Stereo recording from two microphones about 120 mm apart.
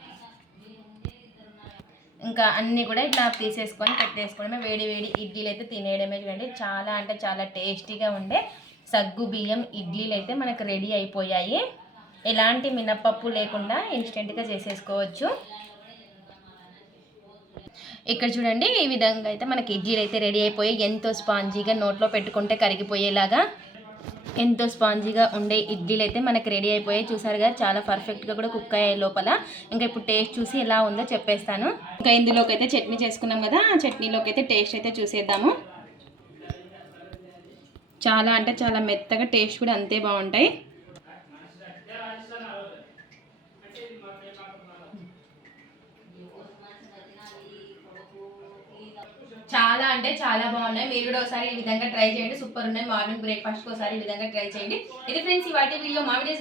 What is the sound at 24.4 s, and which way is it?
A woman's voice, 15° left (ahead or behind).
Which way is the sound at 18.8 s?
Centre (ahead or behind).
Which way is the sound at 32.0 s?
50° right (ahead or behind).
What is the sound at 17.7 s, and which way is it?
A woman's voice, centre (ahead or behind).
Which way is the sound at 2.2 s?
25° left (ahead or behind).